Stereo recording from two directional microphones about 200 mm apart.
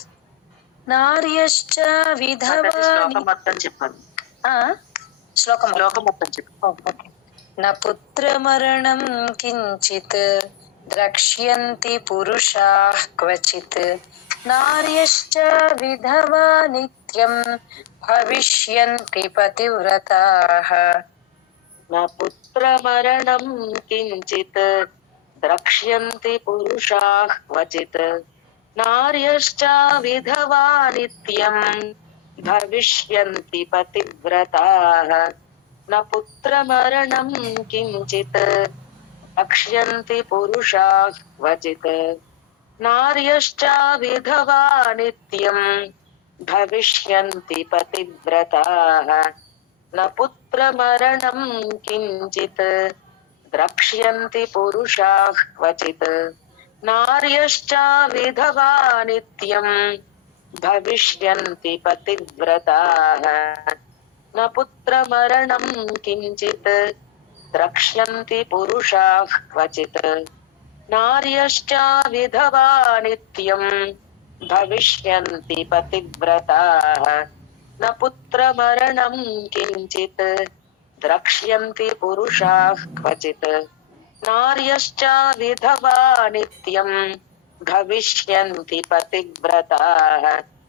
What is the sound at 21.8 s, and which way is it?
Speech, 45° left (ahead or behind).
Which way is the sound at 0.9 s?
45° left (ahead or behind).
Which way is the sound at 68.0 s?
45° left (ahead or behind).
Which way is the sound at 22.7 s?
45° left (ahead or behind).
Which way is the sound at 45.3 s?
45° left (ahead or behind).